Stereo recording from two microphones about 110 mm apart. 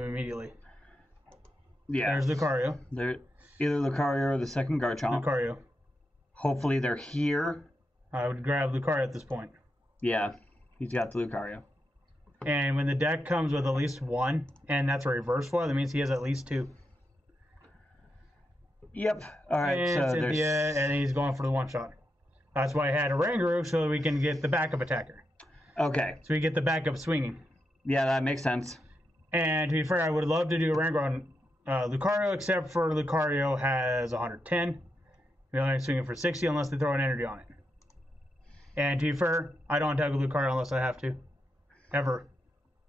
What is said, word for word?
immediately. Yeah. There's Lucario. There, either Lucario or the second Garchomp. Lucario. Hopefully they're here. I would grab Lucario at this point. Yeah, he's got the Lucario. And when the deck comes with at least one, and that's a reverse foil, that means he has at least two. Yep. All right. And so Cynthia, and he's going for the one shot. That's why I had a Oranguru, so we can get the backup attacker. Okay. So we get the backup swinging. Yeah, that makes sense. And to be fair, I would love to do Oranguru on uh, Lucario, except for Lucario has one hundred ten. We only swing it for sixty unless they throw an energy on it. And to be fair, I don't attack with Lucario unless I have to. Ever.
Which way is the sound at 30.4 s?
5° right (ahead or behind).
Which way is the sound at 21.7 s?
20° right (ahead or behind).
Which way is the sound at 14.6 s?
15° right (ahead or behind).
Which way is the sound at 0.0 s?
10° right (ahead or behind).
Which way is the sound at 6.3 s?
5° left (ahead or behind).